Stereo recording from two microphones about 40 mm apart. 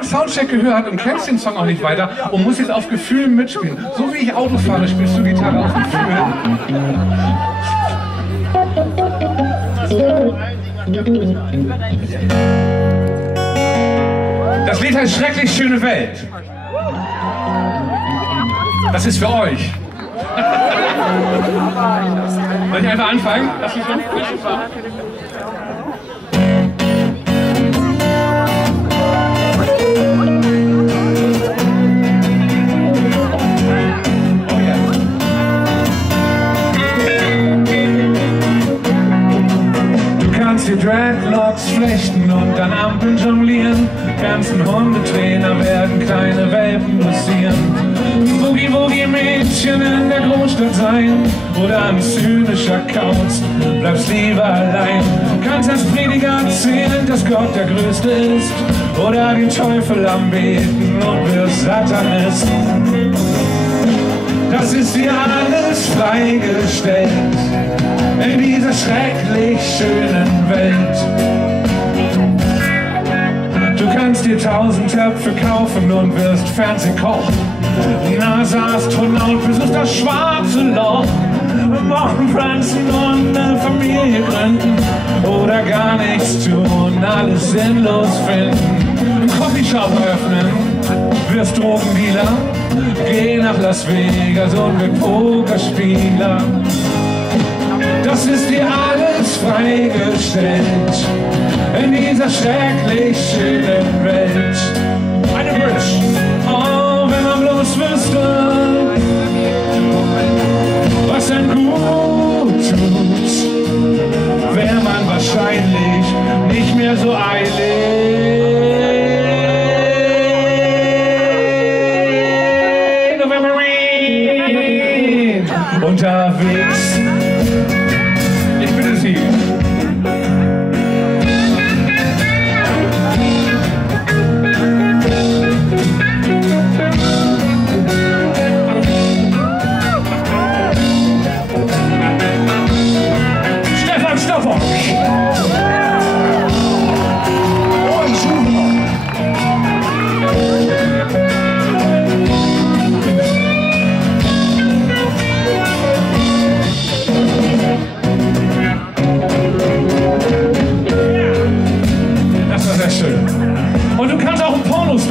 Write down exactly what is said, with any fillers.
Soundcheck gehört und kennst den Song auch nicht weiter und musst jetzt auf Gefühl mitspielen. So wie ich Auto fahre, spielst du Gitarre auf Gefühl. Das Lied heißt Schrecklich schöne Welt. Das ist für euch. Soll ich einfach anfangen? Lass mich schon fahren. Die Dreadlocks flechten und an Ampeln jonglieren, ganzen Hundetrainer werden kleine Welpen passieren. Boogie-Woogie-Mädchen in der Großstadt sein oder ein zynischer Kauz, bleibst lieber allein. Kannst als Prediger erzählen, dass Gott der Größte ist oder den Teufel anbeten und wirst Satanist. Das ist dir alles freigestellt in dieser schrecklich schönen Welt. Du kannst dir tausend Töpfe kaufen und wirst Fernsehkoch. NASA-Astronaut, besuchst das schwarze Loch. Morgenpflanzen und eine Familie gründen oder gar nichts tun, alles sinnlos finden. Einen Coffeeshop öffnen, wirst Drogendealer. Geh nach Las Vegas und wird Pokerspieler. Das ist dir alles freigestellt in dieser schrecklich schönen Welt. Eine Bridge. Oh, wenn man bloß wüsste, was ein gut tut, wäre man wahrscheinlich nicht mehr so eilig. Unterwegs. Ich bitte Sie. Stefan Stoffer. Und du kannst auch ein Pornos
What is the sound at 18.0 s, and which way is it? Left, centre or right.
Music, left.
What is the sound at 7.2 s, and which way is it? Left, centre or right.
Music, centre.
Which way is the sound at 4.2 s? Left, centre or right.
Centre.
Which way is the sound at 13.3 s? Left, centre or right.
Centre.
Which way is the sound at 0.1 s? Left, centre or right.
Centre.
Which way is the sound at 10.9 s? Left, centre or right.
Centre.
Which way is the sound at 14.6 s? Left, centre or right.
Centre.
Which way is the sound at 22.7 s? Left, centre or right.
Centre.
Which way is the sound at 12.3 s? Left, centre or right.
Centre.